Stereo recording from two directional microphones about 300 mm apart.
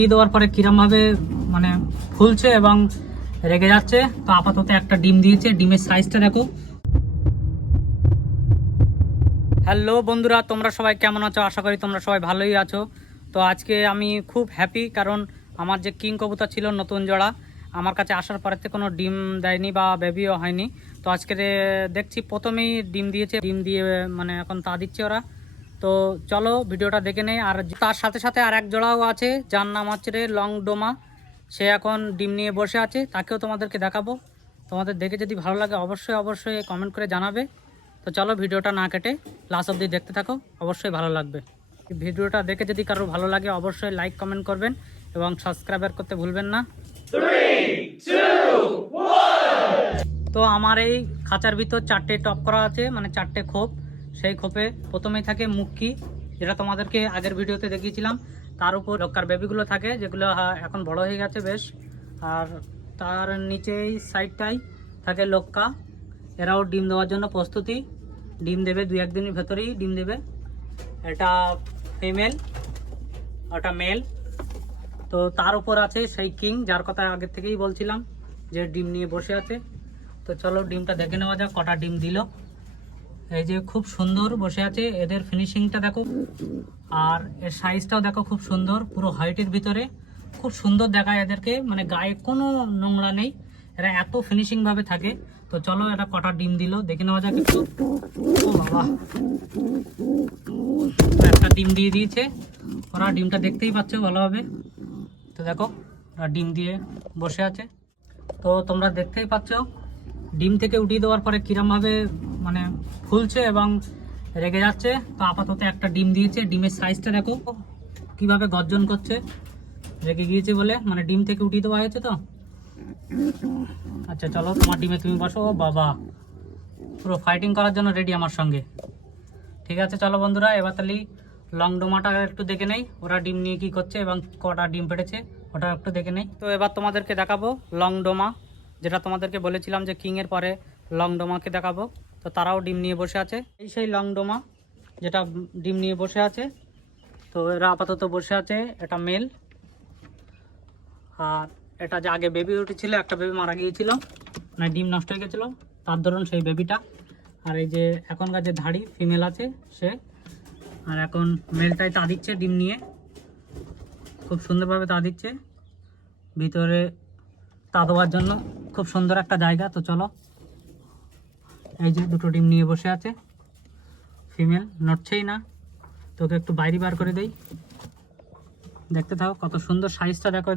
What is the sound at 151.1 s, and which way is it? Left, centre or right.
Speech, centre.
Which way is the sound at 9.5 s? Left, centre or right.
Centre.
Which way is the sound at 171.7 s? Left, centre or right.
Centre.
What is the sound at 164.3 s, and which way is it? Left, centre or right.
Speech, centre.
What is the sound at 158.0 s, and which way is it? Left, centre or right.
Speech, centre.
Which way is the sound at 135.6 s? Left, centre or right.
Centre.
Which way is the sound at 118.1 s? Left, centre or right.
Centre.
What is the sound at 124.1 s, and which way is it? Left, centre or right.
Speech, centre.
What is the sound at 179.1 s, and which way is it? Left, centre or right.
Speech, centre.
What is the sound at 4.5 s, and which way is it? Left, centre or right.
A woman's voice, left.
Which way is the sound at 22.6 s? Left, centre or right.
Centre.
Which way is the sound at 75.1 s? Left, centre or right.
Centre.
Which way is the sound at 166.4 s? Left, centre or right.
Centre.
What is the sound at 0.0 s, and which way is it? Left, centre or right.
Speech, centre.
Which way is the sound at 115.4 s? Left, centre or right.
Left.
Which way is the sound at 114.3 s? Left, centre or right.
Centre.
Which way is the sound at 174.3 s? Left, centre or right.
Centre.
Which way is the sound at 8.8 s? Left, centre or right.
Centre.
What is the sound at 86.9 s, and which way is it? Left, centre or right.
Speech, centre.